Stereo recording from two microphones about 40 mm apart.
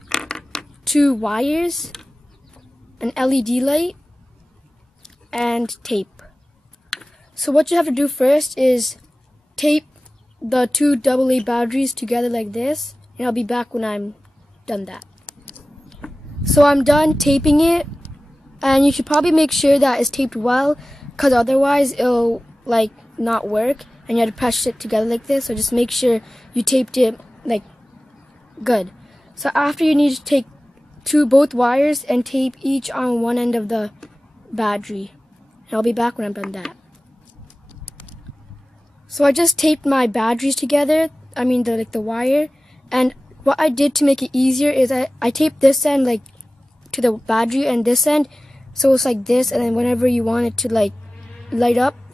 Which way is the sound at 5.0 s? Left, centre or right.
Centre.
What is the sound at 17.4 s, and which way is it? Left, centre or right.
Speech, centre.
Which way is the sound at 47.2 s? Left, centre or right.
Centre.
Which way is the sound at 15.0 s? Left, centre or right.
Left.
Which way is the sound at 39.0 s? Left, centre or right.
Centre.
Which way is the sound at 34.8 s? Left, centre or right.
Centre.